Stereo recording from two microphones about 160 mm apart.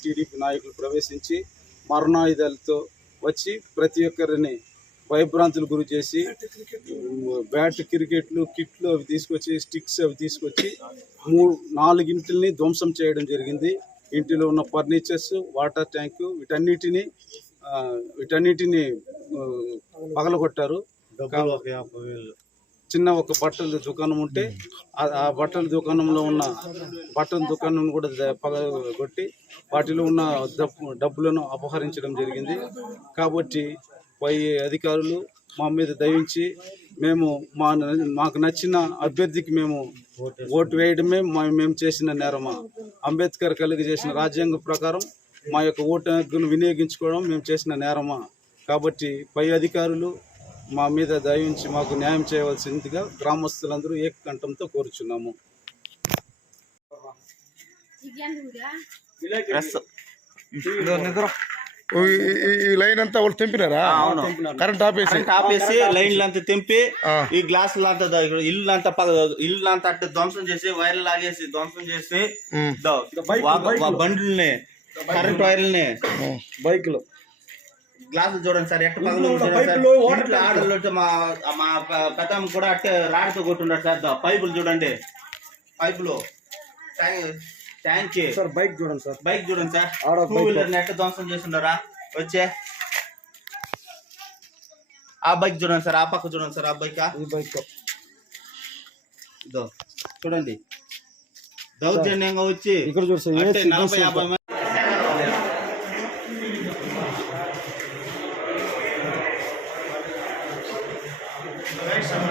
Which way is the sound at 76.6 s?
40° right (ahead or behind).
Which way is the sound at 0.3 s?
Centre (ahead or behind).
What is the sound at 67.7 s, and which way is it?
A man's voice, 60° right (ahead or behind).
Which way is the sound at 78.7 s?
55° right (ahead or behind).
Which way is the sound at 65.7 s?
50° right (ahead or behind).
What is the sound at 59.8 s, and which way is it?
Speech, 15° right (ahead or behind).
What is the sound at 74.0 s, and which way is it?
A man's voice, 40° right (ahead or behind).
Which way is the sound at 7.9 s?
Centre (ahead or behind).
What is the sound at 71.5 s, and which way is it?
Speech, 20° right (ahead or behind).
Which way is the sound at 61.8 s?
20° left (ahead or behind).